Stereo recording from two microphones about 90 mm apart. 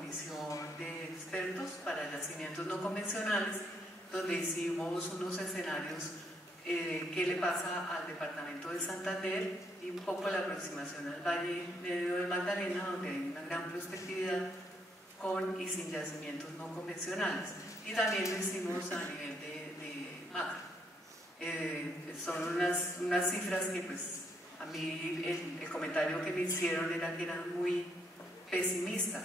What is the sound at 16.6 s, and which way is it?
A woman's voice, 5° left (ahead or behind).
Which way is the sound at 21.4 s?
10° left (ahead or behind).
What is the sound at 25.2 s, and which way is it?
A woman's voice, 10° left (ahead or behind).